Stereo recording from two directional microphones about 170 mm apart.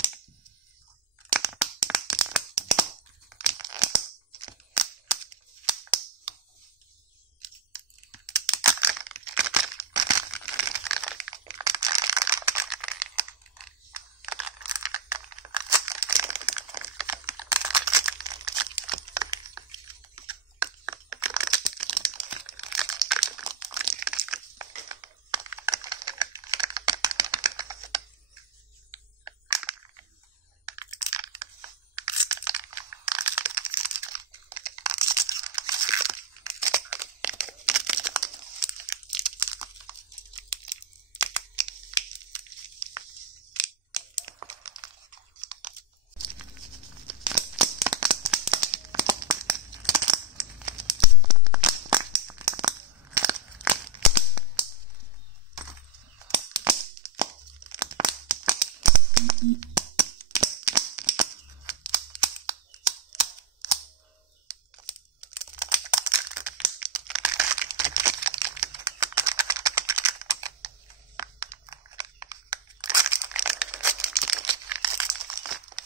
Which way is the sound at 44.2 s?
20° right (ahead or behind).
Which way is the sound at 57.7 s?
25° right (ahead or behind).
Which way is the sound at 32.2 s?
15° right (ahead or behind).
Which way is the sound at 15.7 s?
15° right (ahead or behind).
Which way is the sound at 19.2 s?
20° right (ahead or behind).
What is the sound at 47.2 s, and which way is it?
Crumpling, 25° right (ahead or behind).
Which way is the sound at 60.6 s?
15° right (ahead or behind).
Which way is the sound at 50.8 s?
25° right (ahead or behind).